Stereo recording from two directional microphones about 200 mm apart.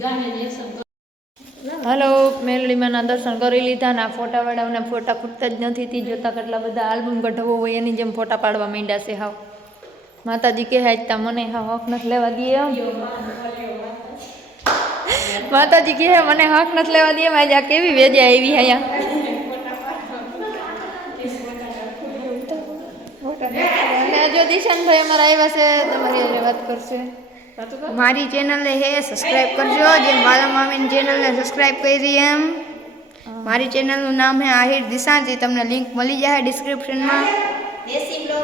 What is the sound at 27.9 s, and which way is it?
A woman's voice, 10° left (ahead or behind).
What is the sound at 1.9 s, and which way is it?
A woman's voice, centre (ahead or behind).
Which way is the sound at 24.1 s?
30° right (ahead or behind).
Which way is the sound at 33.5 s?
5° left (ahead or behind).